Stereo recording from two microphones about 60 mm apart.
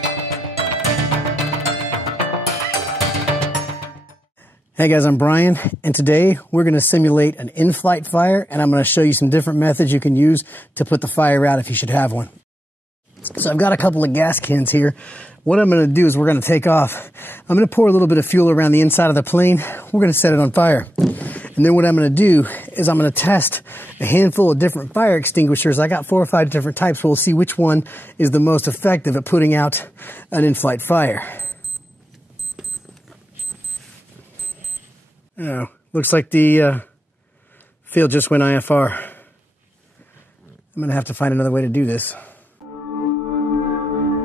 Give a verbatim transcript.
Hey guys, I'm Brian, and today we're going to simulate an in-flight fire, and I'm going to show you some different methods you can use to put the fire out if you should have one. So I've got a couple of gas cans here. What I'm going to do is we're going to take off. I'm going to pour a little bit of fuel around the inside of the plane. We're going to set it on fire. And then what I'm going to do is I'm going to test a handful of different fire extinguishers. I got four or five different types. We'll see which one is the most effective at putting out an in-flight fire. Oh, looks like the uh, field just went I F R. I'm going to have to find another way to do this.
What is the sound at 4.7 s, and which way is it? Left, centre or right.
Speech, left.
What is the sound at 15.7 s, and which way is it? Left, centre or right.
Speech, left.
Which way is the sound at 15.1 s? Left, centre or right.
Centre.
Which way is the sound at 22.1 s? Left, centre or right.
Left.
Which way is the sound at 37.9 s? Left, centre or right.
Left.